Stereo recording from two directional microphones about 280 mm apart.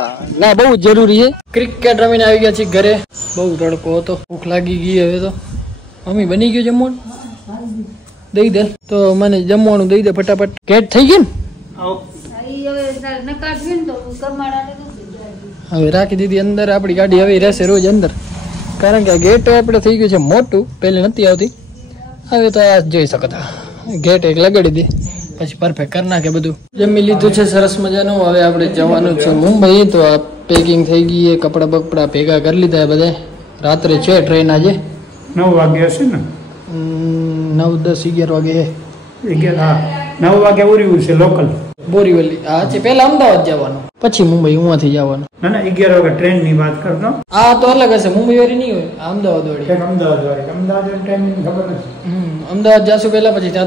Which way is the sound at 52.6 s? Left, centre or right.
Centre.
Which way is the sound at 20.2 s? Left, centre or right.
Left.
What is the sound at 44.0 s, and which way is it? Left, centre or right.
A man's voice, centre.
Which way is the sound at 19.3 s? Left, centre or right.
Left.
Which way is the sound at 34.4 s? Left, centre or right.
Centre.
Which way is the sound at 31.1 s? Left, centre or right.
Centre.